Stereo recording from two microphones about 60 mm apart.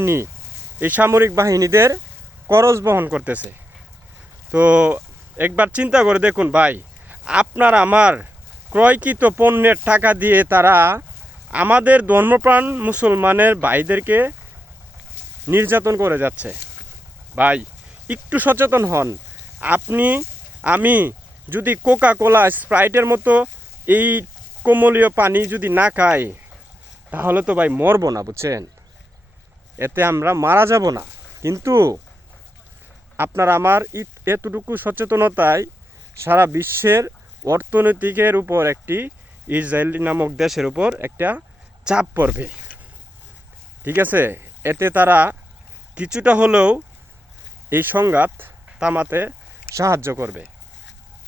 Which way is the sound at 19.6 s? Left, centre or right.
Right.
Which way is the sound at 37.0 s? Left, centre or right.
Right.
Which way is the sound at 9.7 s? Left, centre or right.
Right.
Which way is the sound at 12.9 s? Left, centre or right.
Right.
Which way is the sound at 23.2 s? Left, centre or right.
Right.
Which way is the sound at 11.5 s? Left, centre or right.
Right.